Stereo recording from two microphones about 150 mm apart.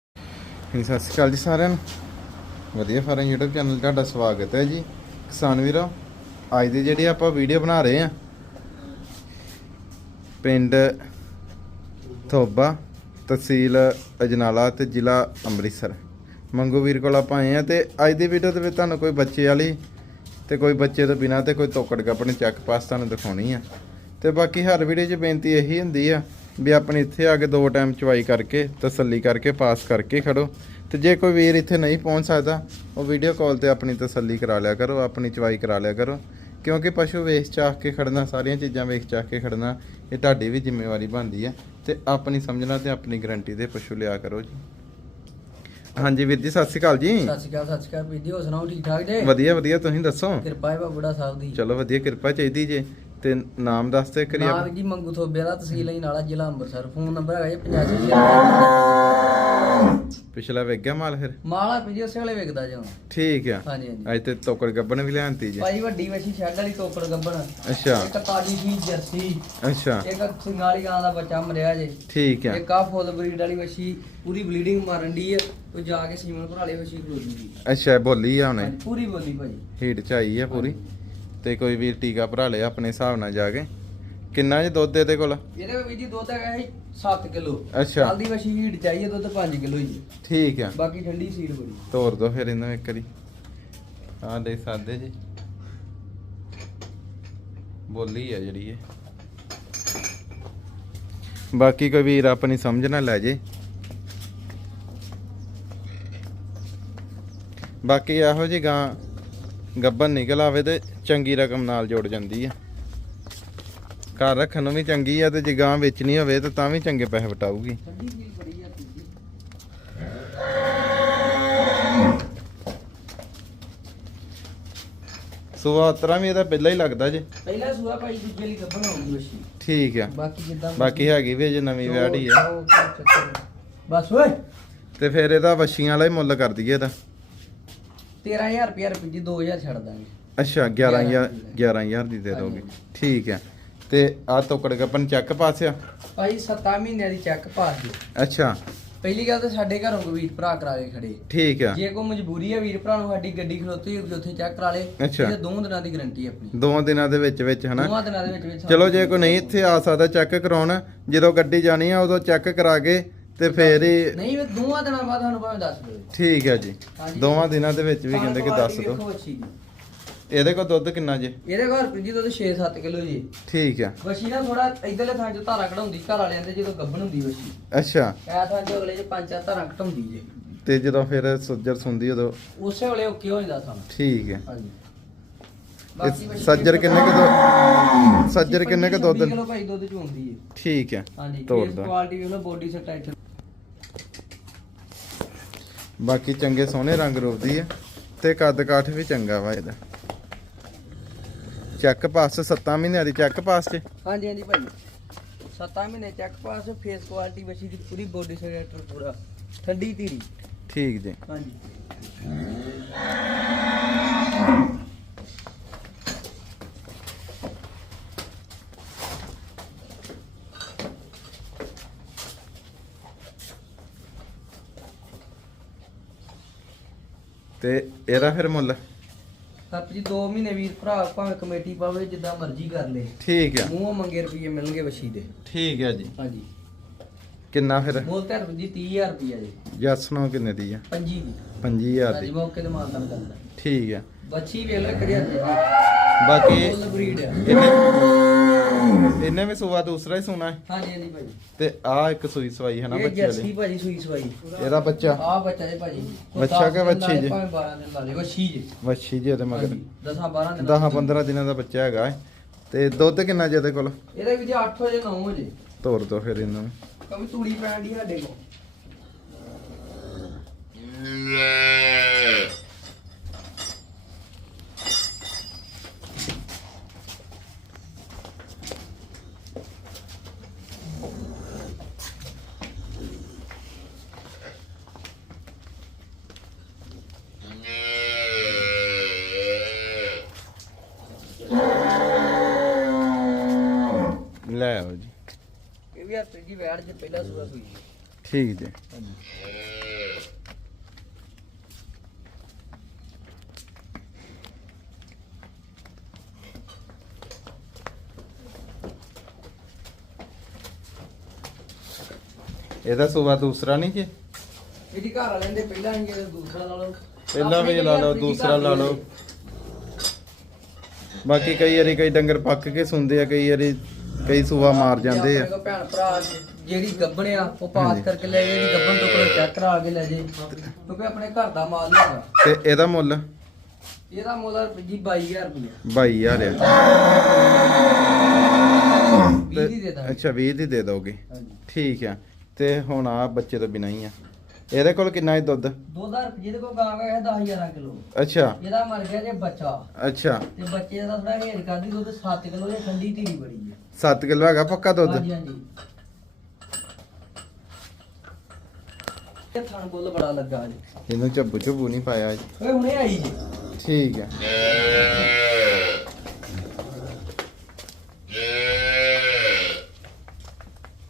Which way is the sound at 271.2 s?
60° left (ahead or behind).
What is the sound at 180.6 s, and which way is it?
Speech, 25° left (ahead or behind).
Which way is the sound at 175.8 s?
Centre (ahead or behind).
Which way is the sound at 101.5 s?
10° left (ahead or behind).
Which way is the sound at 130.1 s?
10° left (ahead or behind).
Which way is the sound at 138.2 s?
5° left (ahead or behind).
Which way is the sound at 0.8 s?
20° left (ahead or behind).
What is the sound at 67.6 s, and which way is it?
Speech, 10° left (ahead or behind).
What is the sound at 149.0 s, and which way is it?
Speech, centre (ahead or behind).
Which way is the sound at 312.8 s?
15° left (ahead or behind).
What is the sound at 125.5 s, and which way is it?
Speech, 15° left (ahead or behind).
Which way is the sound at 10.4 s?
20° left (ahead or behind).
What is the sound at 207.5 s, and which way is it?
A man's voice, 90° left.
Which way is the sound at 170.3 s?
15° left (ahead or behind).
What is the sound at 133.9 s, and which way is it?
Speech, 15° left (ahead or behind).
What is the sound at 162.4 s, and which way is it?
Speech, 20° left (ahead or behind).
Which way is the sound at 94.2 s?
5° left (ahead or behind).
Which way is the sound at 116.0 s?
15° left (ahead or behind).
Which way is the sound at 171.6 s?
90° left.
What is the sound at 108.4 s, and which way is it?
Speech, 20° left (ahead or behind).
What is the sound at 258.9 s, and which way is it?
Speech, 10° left (ahead or behind).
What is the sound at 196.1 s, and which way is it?
Speech, 25° left (ahead or behind).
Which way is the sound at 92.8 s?
15° left (ahead or behind).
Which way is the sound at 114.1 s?
10° left (ahead or behind).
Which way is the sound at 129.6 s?
20° left (ahead or behind).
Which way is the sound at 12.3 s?
20° left (ahead or behind).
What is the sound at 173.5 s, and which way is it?
Speech, 25° left (ahead or behind).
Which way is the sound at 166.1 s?
20° left (ahead or behind).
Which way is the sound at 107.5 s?
20° left (ahead or behind).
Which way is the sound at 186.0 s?
25° left (ahead or behind).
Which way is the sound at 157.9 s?
5° left (ahead or behind).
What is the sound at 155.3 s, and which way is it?
Speech, 5° left (ahead or behind).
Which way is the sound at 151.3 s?
15° left (ahead or behind).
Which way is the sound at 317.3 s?
10° left (ahead or behind).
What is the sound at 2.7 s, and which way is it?
Speech, 35° left (ahead or behind).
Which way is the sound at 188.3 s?
25° left (ahead or behind).